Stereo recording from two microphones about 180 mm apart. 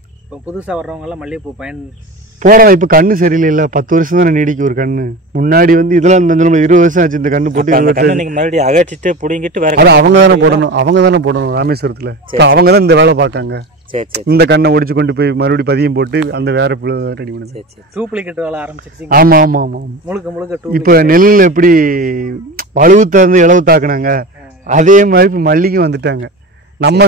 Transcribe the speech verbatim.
இப்போ புதுசாக வர்றவங்கெல்லாம் மல்லிகைப்பூ பயன் போடலாம். இப்போ கண்ணு சரியில்லை, பத்து வருஷம் தானே நீடிக்கும் ஒரு கண்ணு. முன்னாடி வந்து இதெல்லாம் நம்ம இருபது வருஷம் ஆச்சு இந்த கண்ணு போட்டு. நீங்க மறுபடியும் அகற்றிட்டு புடிங்கிட்டு வேற அது அவங்க தானே போடணும், அவங்க தானே போடணும் ராமேஸ்வரத்துல. அவங்க தான் இந்த வேலை பார்க்காங்க. இந்த கண்ணை ஒடிச்சு கொண்டு போய் மறுபடியும் பதியம் போட்டு அந்த வேற ரெடி பண்ணுது. டூப்ளிகேட் வேலை ஆரம்பிச்சிருச்சு. ஆமா ஆமா ஆமா முழுக்க முழுக்க. இப்ப நெல்லுல எப்படி வலுவு தந்து இளவு தாக்குனாங்க அதே மாதிரி இப்ப மல்லிகை வந்துட்டாங்க. நம்ம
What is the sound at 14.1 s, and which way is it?
A man's voice, 65° right (ahead or behind).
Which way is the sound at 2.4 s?
50° right (ahead or behind).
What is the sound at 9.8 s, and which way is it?
A man's voice, 70° right (ahead or behind).